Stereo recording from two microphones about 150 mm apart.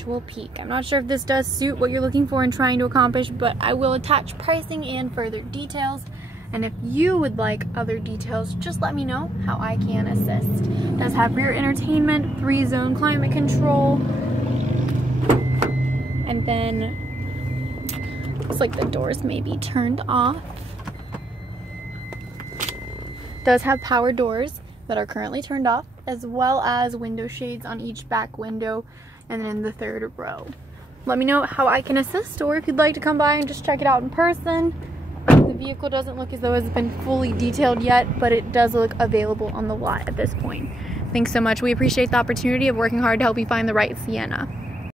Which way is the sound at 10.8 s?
20° right (ahead or behind).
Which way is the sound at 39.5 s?
20° right (ahead or behind).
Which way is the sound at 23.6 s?
20° right (ahead or behind).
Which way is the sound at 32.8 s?
20° right (ahead or behind).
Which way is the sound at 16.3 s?
40° right (ahead or behind).